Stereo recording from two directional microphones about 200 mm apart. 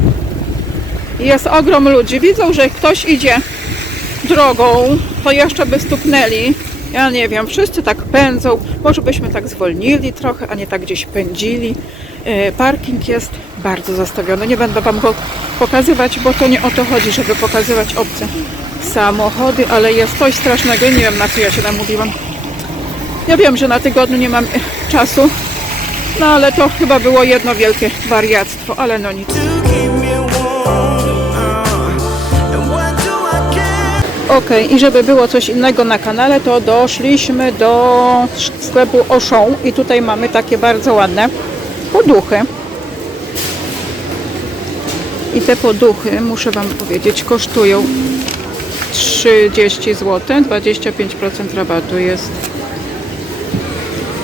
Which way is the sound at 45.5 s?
5° left (ahead or behind).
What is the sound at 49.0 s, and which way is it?
Speech, 5° left (ahead or behind).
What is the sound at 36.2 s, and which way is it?
Speech, 5° left (ahead or behind).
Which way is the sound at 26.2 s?
5° left (ahead or behind).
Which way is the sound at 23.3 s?
5° left (ahead or behind).